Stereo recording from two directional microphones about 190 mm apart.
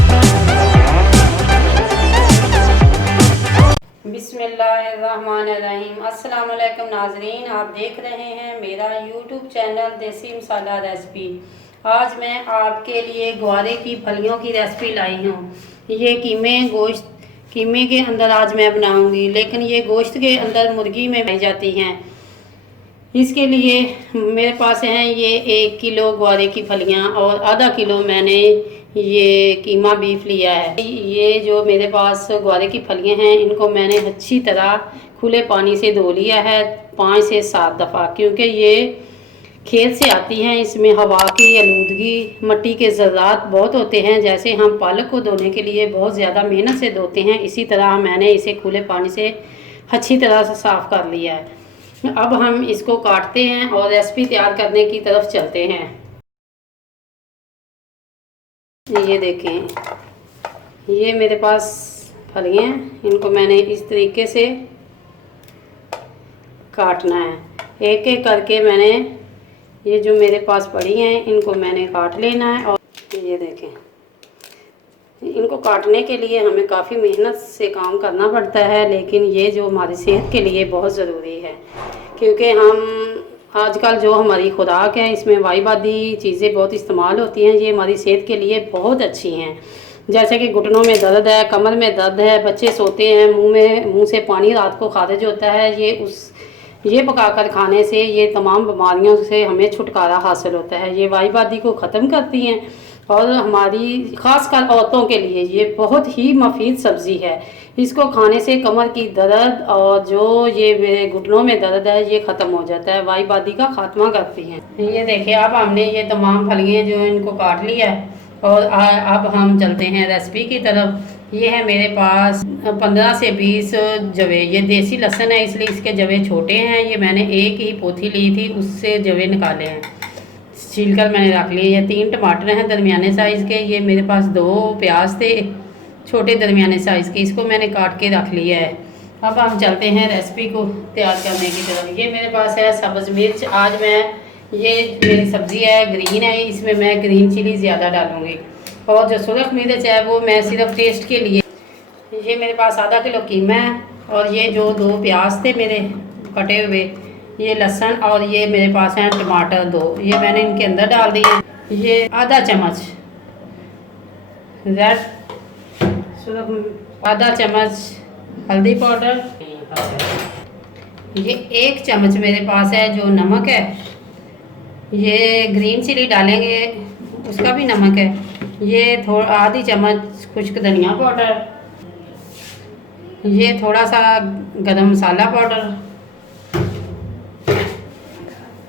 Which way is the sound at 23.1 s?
40° left (ahead or behind).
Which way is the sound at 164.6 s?
45° left (ahead or behind).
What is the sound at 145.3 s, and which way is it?
A woman's voice, 45° left (ahead or behind).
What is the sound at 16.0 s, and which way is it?
A woman's voice, 40° left (ahead or behind).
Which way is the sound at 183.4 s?
50° left (ahead or behind).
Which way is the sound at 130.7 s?
45° left (ahead or behind).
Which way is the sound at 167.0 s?
45° left (ahead or behind).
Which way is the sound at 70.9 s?
40° left (ahead or behind).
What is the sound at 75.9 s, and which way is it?
A woman's voice, 35° left (ahead or behind).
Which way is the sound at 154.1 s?
40° left (ahead or behind).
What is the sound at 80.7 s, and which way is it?
A woman's voice, 35° left (ahead or behind).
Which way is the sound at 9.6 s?
30° left (ahead or behind).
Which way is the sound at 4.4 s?
30° left (ahead or behind).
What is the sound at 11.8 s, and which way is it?
A woman's voice, 30° left (ahead or behind).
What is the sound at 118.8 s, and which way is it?
A woman's voice, 45° left (ahead or behind).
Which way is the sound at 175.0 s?
50° left (ahead or behind).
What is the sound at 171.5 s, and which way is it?
A woman's voice, 50° left (ahead or behind).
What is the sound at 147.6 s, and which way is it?
A woman's voice, 40° left (ahead or behind).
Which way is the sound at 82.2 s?
35° left (ahead or behind).